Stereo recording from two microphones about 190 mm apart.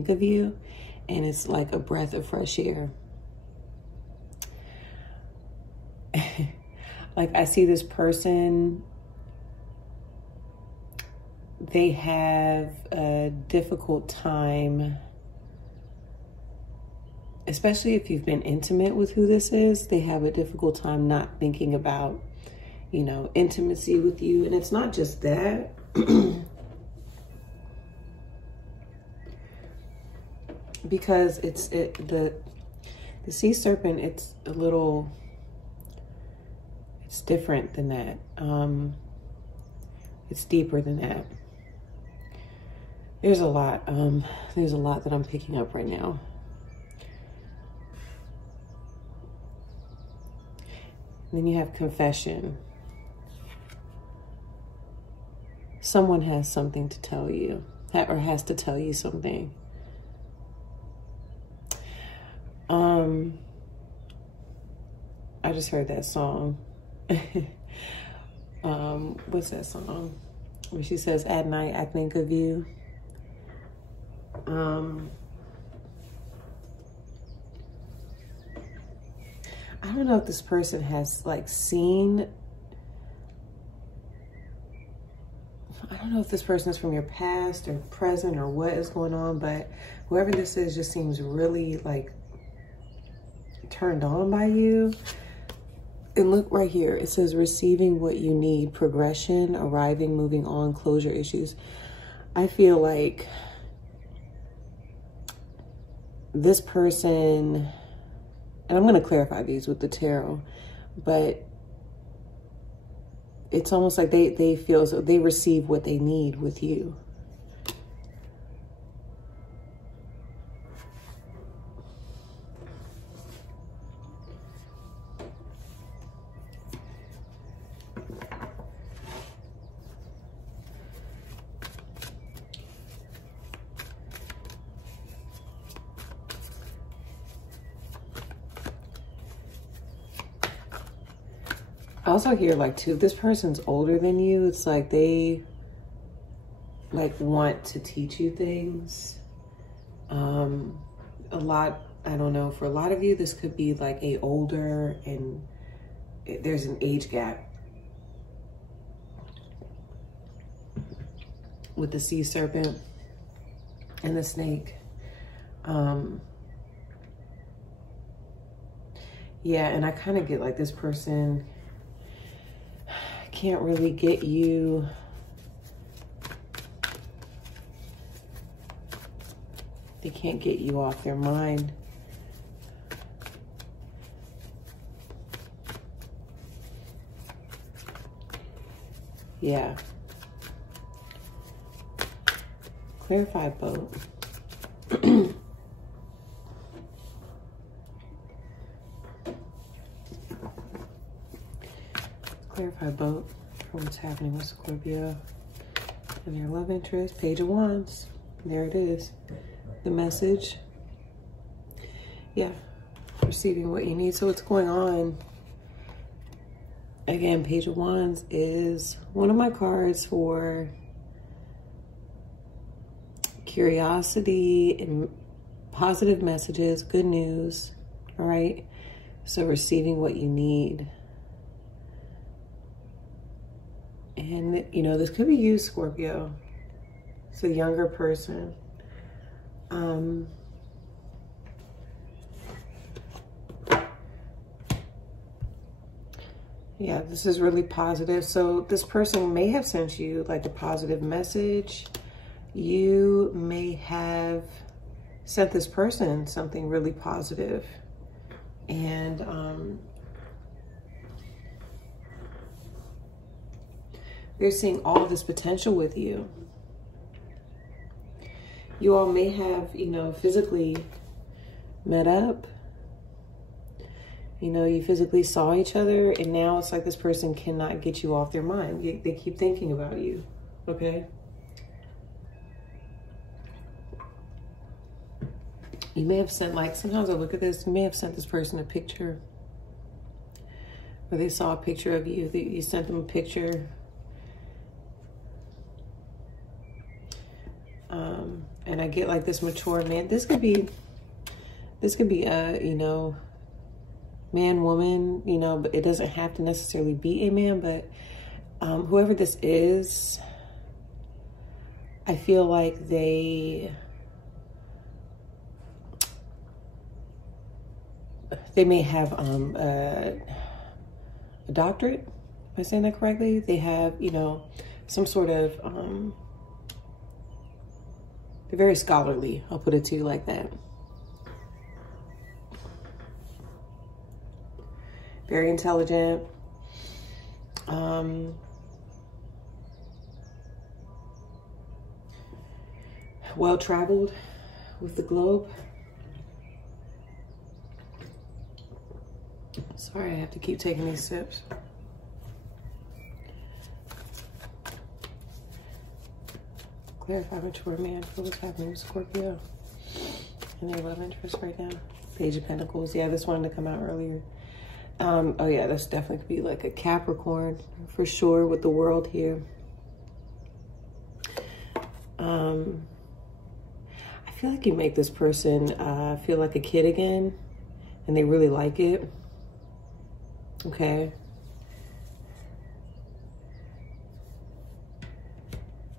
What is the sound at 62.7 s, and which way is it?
A woman's voice, 40° left (ahead or behind).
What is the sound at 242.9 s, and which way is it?
Chopping, 30° left (ahead or behind).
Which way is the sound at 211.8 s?
30° left (ahead or behind).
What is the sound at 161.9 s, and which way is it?
Speech, 30° left (ahead or behind).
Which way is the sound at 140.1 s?
15° left (ahead or behind).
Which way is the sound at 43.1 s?
35° left (ahead or behind).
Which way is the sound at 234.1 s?
35° left (ahead or behind).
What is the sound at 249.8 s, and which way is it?
Speech, 15° left (ahead or behind).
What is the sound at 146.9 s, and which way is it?
Speech, 30° left (ahead or behind).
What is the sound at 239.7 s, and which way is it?
Speech, 20° left (ahead or behind).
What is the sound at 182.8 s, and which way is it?
Shuffling cards, 20° left (ahead or behind).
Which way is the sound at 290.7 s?
35° left (ahead or behind).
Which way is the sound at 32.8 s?
35° left (ahead or behind).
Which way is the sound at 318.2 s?
35° left (ahead or behind).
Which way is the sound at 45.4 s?
35° left (ahead or behind).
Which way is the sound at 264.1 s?
20° left (ahead or behind).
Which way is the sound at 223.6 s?
40° left (ahead or behind).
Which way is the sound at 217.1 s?
40° left (ahead or behind).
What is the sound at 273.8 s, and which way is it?
Speech, 30° left (ahead or behind).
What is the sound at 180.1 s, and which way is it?
Speech, 35° left (ahead or behind).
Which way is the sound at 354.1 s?
20° left (ahead or behind).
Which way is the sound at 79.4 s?
20° left (ahead or behind).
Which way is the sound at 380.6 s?
35° left (ahead or behind).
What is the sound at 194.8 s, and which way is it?
Throat clearing, 30° left (ahead or behind).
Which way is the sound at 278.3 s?
20° left (ahead or behind).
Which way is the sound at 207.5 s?
35° left (ahead or behind).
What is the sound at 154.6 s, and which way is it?
Speech, 15° left (ahead or behind).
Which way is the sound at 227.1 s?
35° left (ahead or behind).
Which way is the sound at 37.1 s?
35° left (ahead or behind).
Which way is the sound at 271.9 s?
35° left (ahead or behind).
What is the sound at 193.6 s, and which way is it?
Speech, 15° left (ahead or behind).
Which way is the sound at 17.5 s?
45° left (ahead or behind).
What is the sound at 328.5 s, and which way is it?
Speech, 40° left (ahead or behind).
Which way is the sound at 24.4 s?
20° left (ahead or behind).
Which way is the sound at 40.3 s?
35° left (ahead or behind).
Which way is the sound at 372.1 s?
40° left (ahead or behind).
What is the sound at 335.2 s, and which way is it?
Speech, 15° left (ahead or behind).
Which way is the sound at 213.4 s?
20° left (ahead or behind).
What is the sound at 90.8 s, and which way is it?
Speech, 15° left (ahead or behind).